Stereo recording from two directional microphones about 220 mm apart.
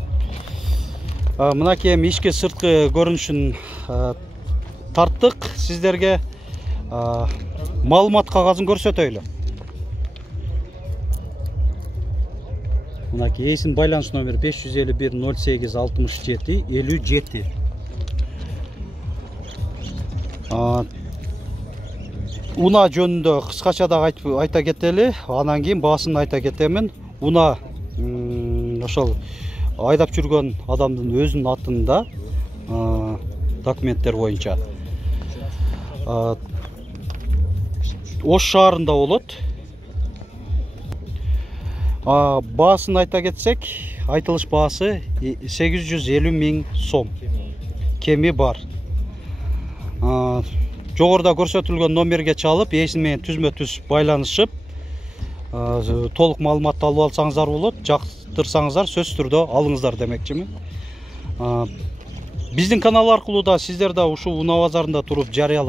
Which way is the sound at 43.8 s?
5° right (ahead or behind).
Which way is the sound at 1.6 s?
5° right (ahead or behind).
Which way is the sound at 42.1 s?
5° right (ahead or behind).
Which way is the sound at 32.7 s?
5° right (ahead or behind).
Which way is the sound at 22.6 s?
Centre (ahead or behind).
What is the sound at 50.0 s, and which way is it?
Speech, centre (ahead or behind).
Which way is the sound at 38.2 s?
Centre (ahead or behind).